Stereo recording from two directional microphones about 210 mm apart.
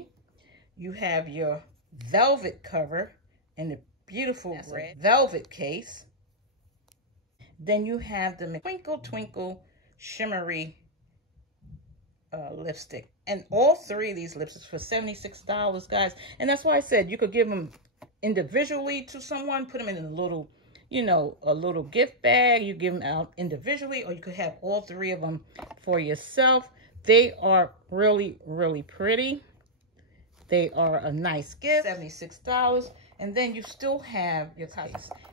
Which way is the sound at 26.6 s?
70° right (ahead or behind).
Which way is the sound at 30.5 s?
70° right (ahead or behind).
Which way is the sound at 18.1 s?
60° right (ahead or behind).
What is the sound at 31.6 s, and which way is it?
Speech, 15° right (ahead or behind).